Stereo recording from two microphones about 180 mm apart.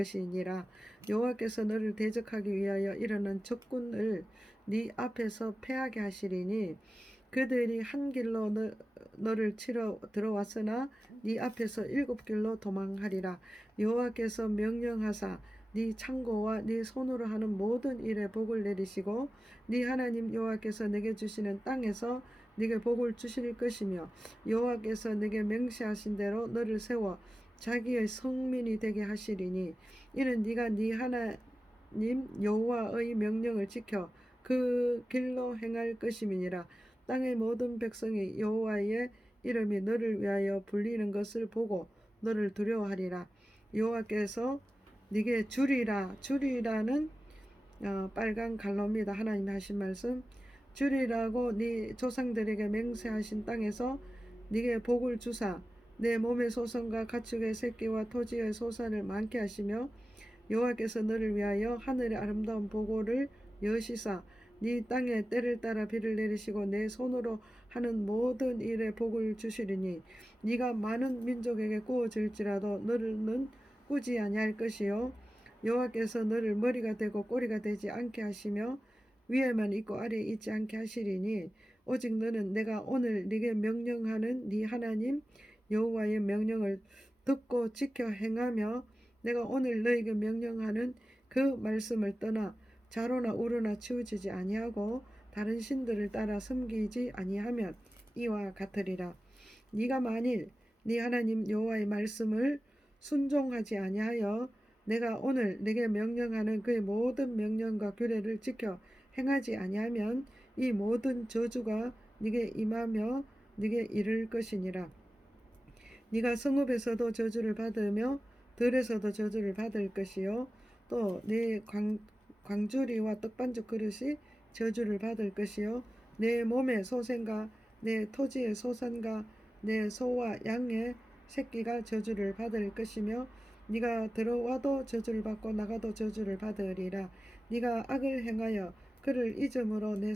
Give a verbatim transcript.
것이니라. 여호와께서 너를 대적하기 위하여 일어난 적군을 네 앞에서 패하게 하시리니 그들이 한 길로 너, 너를 치러 들어왔으나 네 앞에서 일곱 길로 도망하리라. 여호와께서 명령하사 네 창고와 네 손으로 하는 모든 일에 복을 내리시고 네 하나님 여호와께서 내게 주시는 땅에서 네게 복을 주실 것이며 여호와께서 네게 맹세하신 대로 너를 세워 자기의 성민이 되게 하시리니 이는 네가 네 하나님 여호와의 명령을 지켜 그 길로 행할 것임이니라. 땅의 모든 백성이 여호와의 이름이 너를 위하여 불리는 것을 보고 너를 두려워하리라. 여호와께서 네게 주리라. 주리라는 어, 빨간 갈로입니다. 하나님이 하신 말씀. 주리라고 네 조상들에게 맹세하신 땅에서 네게 복을 주사 내 몸의 소산과 가축의 새끼와 토지의 소산을 많게 하시며 여호와께서 너를 위하여 하늘의 아름다운 보고를 여시사 네 땅에 때를 따라 비를 내리시고 내 손으로 하는 모든 일에 복을 주시리니 네가 많은 민족에게 구워질지라도 너는 꾸지 아니할 것이요 여호와께서 너를 머리가 되고 꼬리가 되지 않게 하시며 위에만 있고 아래에 있지 않게 하시리니 오직 너는 내가 오늘 네게 명령하는 네 하나님 여호와의 명령을 듣고 지켜 행하며 내가 오늘 너에게 명령하는 그 말씀을 떠나 자로나 우로나 치우치지 아니하고 다른 신들을 따라 섬기지 아니하면 이와 같으리라. 네가 만일 네 하나님 여호와의 말씀을 순종하지 아니하여 내가 오늘 네게 명령하는 그의 모든 명령과 규례를 지켜 행하지 아니하면 이 모든 저주가 네게 임하며 네게 이를 것이니라. 네가 성읍에서도 저주를 받으며 들에서도 저주를 받을 것이요 또 네 광주리와 떡반죽 그릇이 저주를 받을 것이요 내 몸의 소생과 내 토지의 소산과 내 소와 양의 새끼가 저주를 받을 것이며 네가 들어와도 저주를 받고 나가도 저주를 받으리라. 네가 악을 행하여 그를 잊음으로 내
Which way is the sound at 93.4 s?
5° right (ahead or behind).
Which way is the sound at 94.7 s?
20° left (ahead or behind).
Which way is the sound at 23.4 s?
5° right (ahead or behind).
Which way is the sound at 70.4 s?
5° right (ahead or behind).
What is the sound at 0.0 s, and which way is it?
Speech, centre (ahead or behind).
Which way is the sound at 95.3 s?
5° right (ahead or behind).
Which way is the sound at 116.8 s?
5° right (ahead or behind).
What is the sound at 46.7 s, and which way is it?
Speech, 5° right (ahead or behind).